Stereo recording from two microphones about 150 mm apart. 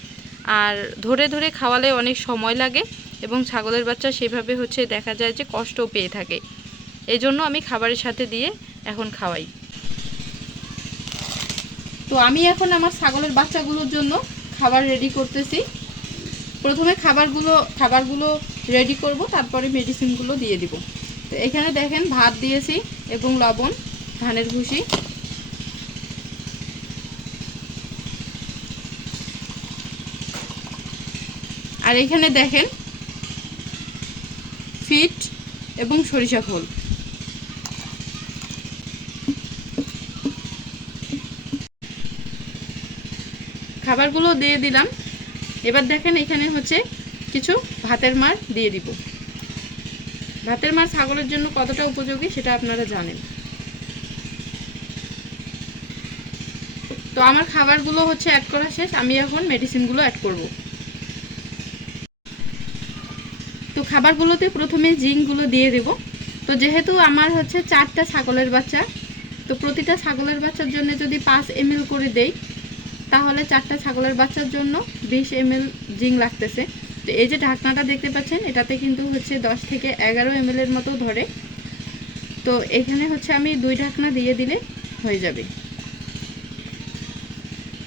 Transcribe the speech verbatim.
আর ধরে ধরে খাওয়ালে অনেক সময় লাগে এবং ছাগলের বাচ্চা সেভাবে হচ্ছে দেখা যায় যে কষ্টও পেয়ে থাকে। এই জন্য আমি খাবারের সাথে দিয়ে এখন খাওয়াই। তো আমি এখন আমার ছাগলের বাচ্চাগুলোর জন্য খাবার রেডি করতেছি। প্রথমে খাবারগুলো খাবারগুলো রেডি করব, তারপরে মেডিসিনগুলো দিয়ে দিব। তো এখানে দেখেন ভাত দিয়েছি এবং লবণ, ধানের ভুসি, আর এখানে দেখেন ফিট এবং সরিষা খোল। খাবারগুলো দিয়ে দিলাম। এবার দেখেন এখানে হচ্ছে কিছু ভাতের মাড় দিয়ে দিব। ভাতের মাড় ছাগলের জন্য কতটা উপযোগী সেটা আপনারা জানেন। তো আমার খাবারগুলো হচ্ছে অ্যাড করা শেষ, আমি এখন মেডিসিনগুলো অ্যাড করব। তো খাবারগুলোতে প্রথমে জিঙ্কগুলো দিয়ে দেব। তো যেহেতু আমার হচ্ছে চারটা ছাগলের বাচ্চা, তো প্রতিটা ছাগলের বাচ্চার জন্য যদি পাঁচ এম এল করে দেই তাহলে চারটা ছাগলের বাচ্চার জন্য বিশ এম এল জিঙ্ক লাগতেছে। তো এই যে ঢাকনাটা দেখতে পাচ্ছেন, এটাতে কিন্তু হচ্ছে দশ থেকে এগারো এম এল এর মতো ধরে। তো এখানে হচ্ছে আমি দুই ঢাকনা দিয়ে দিলে হয়ে যাবে।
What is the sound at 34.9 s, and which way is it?
Vehicle, 85° left.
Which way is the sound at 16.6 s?
60° left (ahead or behind).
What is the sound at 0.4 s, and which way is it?
Speech, 5° left (ahead or behind).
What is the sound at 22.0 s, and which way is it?
A woman's voice, 65° left (ahead or behind).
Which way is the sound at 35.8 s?
85° left.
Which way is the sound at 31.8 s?
65° left (ahead or behind).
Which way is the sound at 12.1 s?
65° left (ahead or behind).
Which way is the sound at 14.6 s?
60° left (ahead or behind).